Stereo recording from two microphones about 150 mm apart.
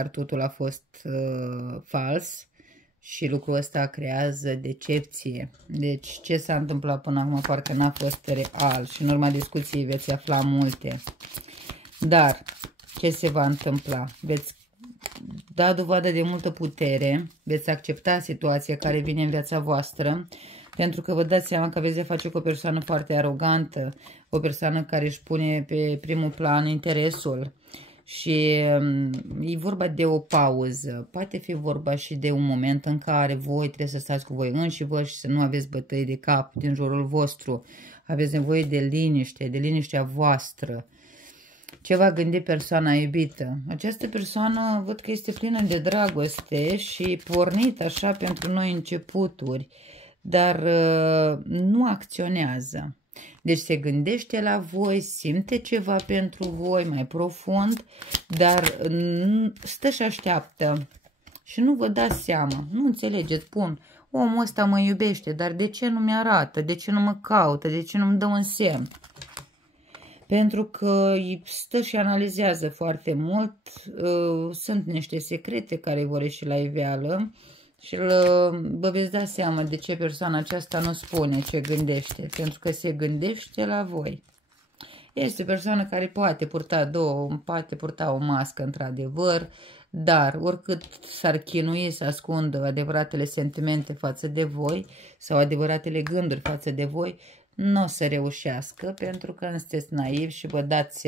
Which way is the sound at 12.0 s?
40° right (ahead or behind).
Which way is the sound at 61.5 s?
55° right (ahead or behind).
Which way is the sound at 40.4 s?
65° right (ahead or behind).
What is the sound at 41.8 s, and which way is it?
Speech, 65° right (ahead or behind).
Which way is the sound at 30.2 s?
65° right (ahead or behind).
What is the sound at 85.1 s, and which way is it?
Speech, 45° right (ahead or behind).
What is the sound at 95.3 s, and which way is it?
Speech, 50° right (ahead or behind).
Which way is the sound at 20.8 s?
40° right (ahead or behind).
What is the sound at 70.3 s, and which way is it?
Speech, 50° right (ahead or behind).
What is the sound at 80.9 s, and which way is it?
Speech, 35° right (ahead or behind).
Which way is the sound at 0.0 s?
60° right (ahead or behind).